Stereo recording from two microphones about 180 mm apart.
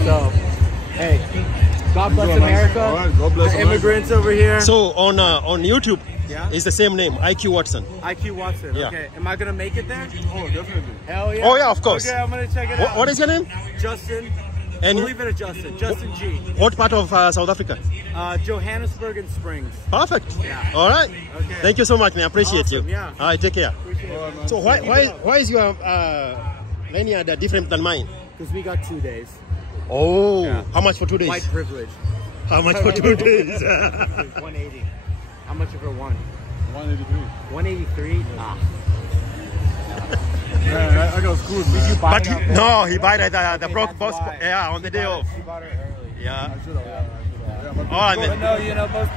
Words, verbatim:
So, hey, God bless America. Right, God bless immigrants America. Over here. So on uh, on YouTube, yeah, it's the same name, I Q Watson. I Q Watson. Yeah. Okay. Am I gonna make it there? Oh, definitely. Hell yeah. Oh yeah, of course. Okay, I'm gonna check it what, out. What is your name? Justin. And we'll leave it at Justin. Justin G. What part of uh, South Africa? Uh, Johannesburg and Springs. Perfect. Yeah. All right. Okay. Thank you so much, man. I appreciate awesome. you. Yeah. All right. Take care. Appreciate it. So why why why is your uh, lanyard different than mine? Because we got two days. Oh. Yeah. How much for two days? White privilege. How much for two days? one eighty. How much for one? one eighty-three. one eighty-three? Ah. Yeah, I, I got screwed, man. Did you buy but it he, no, he bought it at the, the broke post. Yeah, on the day off. He bought it early. Yeah. I should have. Yeah, I should have. Yeah, all right, man. No, you know, most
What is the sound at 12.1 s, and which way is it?
Speech, 5° right (ahead or behind).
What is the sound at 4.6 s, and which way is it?
Speech, 35° left (ahead or behind).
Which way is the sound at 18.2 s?
5° right (ahead or behind).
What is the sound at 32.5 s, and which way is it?
A man's voice, 55° left (ahead or behind).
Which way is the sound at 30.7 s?
50° left (ahead or behind).